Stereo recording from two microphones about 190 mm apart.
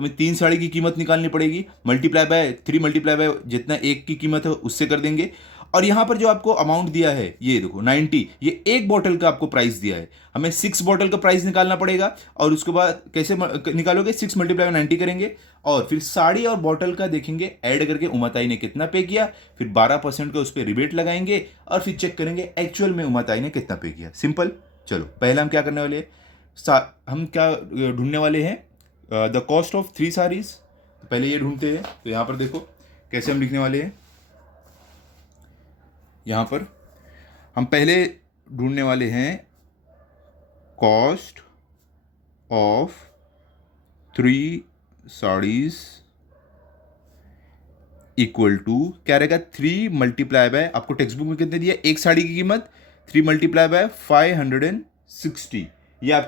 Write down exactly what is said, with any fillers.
हमें तीन साड़ी की कीमत निकालनी पड़ेगी, multiply by three multiply by जितना एक की कीमत है उससे कर देंगे। और यहाँ पर जो आपको अमाउंट दिया है ये देखो नाइन्टी, ये एक बॉटल का आपको प्राइस दिया है, हमें सिक्स बॉटल का प्राइस निकालना पड़ेगा। और उसके बाद कैसे निकालोगे, सिक्स मल्टीप्लाई बाय नाइन्टी करेंगे और फिर साड़ी और बॉटल का देखेंगे ऐड करके उमाताई ने कितना पे किया, फिर बारह परसेंट का उस पर रिबेट लगाएंगे और फिर चेक करेंगे एक्चुअल में उमाताई ने कितना पे किया। सिंपल। चलो पहले हम क्या करने वाले हैं, हम क्या ढूंढने वाले हैं, the cost of three saris. तो पहले ये ढूंढते हैं। तो यहाँ पर देखो कैसे हम लिखने वाले हैं, यहाँ पर हम पहले ढूंढने वाले हैं cost of three saris equal to क्या रहेगा, थ्री मल्टीप्लाई बाय, आपको टेक्स्ट बुक में कितने दिया, एक साड़ी की कीमत three multiply by five hundred and sixty, ये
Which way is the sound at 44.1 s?
65° left (ahead or behind).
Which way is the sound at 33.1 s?
50° left (ahead or behind).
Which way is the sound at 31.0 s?
25° left (ahead or behind).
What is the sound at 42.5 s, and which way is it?
Speech, 60° left (ahead or behind).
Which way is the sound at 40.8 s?
60° left (ahead or behind).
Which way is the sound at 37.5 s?
55° left (ahead or behind).